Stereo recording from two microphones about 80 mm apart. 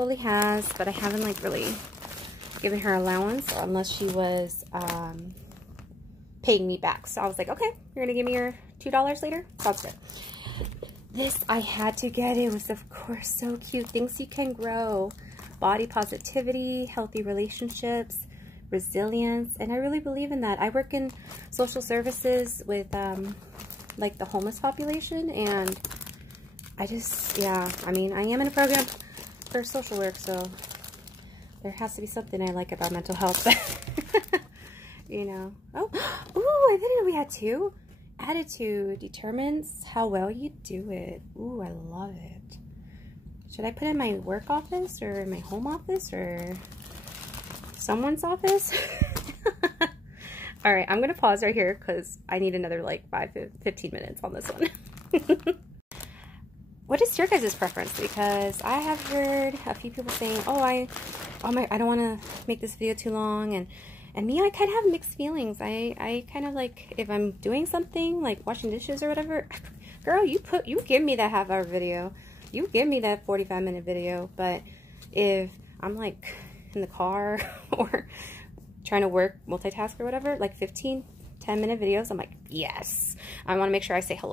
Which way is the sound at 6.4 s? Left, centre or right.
Right.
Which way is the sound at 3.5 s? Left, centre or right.
Right.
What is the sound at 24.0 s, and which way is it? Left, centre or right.
Speech, right.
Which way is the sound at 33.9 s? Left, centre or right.
Right.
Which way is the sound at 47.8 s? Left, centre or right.
Right.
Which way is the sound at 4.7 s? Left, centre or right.
Right.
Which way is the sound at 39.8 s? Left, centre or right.
Right.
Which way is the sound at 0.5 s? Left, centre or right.
Right.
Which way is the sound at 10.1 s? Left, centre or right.
Right.